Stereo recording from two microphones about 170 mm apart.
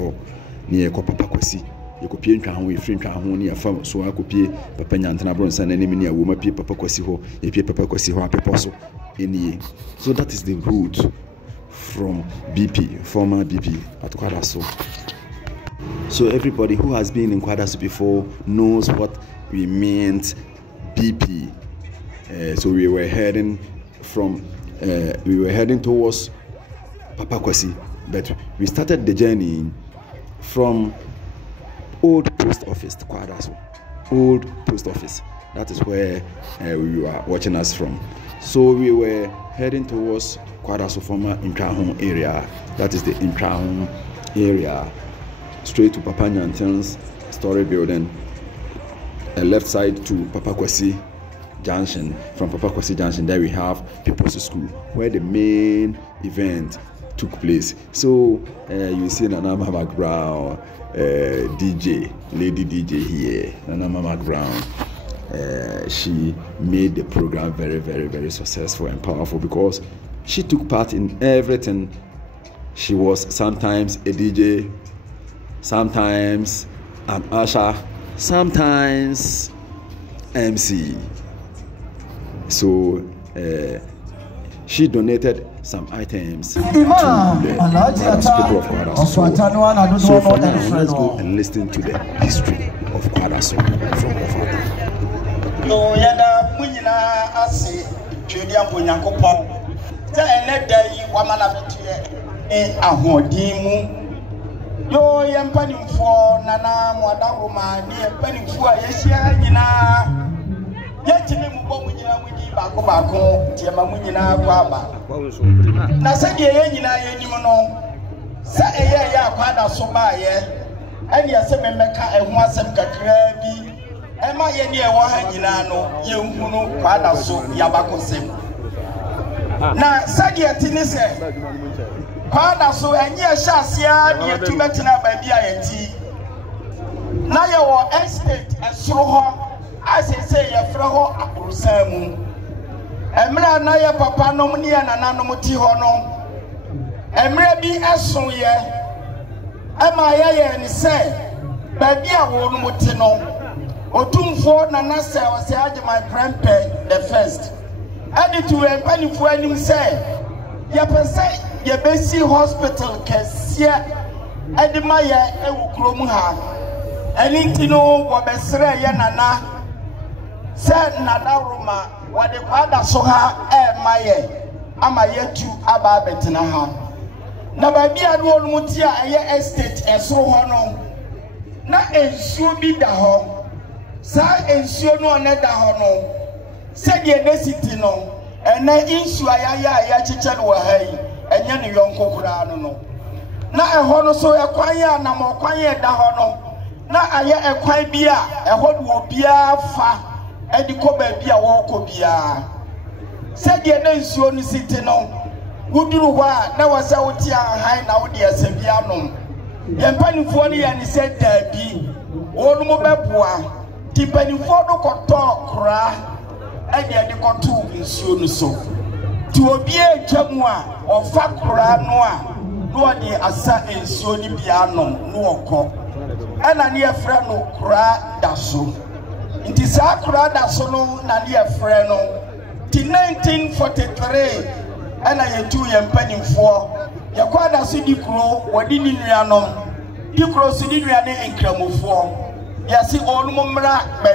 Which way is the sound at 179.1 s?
60° left (ahead or behind).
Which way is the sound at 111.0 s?
60° left (ahead or behind).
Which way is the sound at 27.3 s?
45° left (ahead or behind).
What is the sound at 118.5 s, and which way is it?
A man's voice, 60° left (ahead or behind).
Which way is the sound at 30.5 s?
35° left (ahead or behind).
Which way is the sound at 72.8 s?
35° left (ahead or behind).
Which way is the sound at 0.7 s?
50° left (ahead or behind).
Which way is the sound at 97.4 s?
60° left (ahead or behind).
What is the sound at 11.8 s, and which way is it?
A man's voice, 40° left (ahead or behind).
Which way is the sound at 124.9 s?
55° left (ahead or behind).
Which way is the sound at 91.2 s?
60° left (ahead or behind).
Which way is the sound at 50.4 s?
55° left (ahead or behind).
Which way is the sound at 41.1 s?
50° left (ahead or behind).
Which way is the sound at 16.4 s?
45° left (ahead or behind).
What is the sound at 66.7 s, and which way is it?
A man's voice, 35° left (ahead or behind).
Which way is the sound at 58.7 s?
45° left (ahead or behind).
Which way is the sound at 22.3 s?
50° left (ahead or behind).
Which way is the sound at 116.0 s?
60° left (ahead or behind).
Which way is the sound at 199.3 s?
20° left (ahead or behind).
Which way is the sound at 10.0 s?
55° left (ahead or behind).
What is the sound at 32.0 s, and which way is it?
Speech, 45° left (ahead or behind).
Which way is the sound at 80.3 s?
70° left (ahead or behind).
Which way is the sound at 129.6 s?
50° left (ahead or behind).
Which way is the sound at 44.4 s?
40° left (ahead or behind).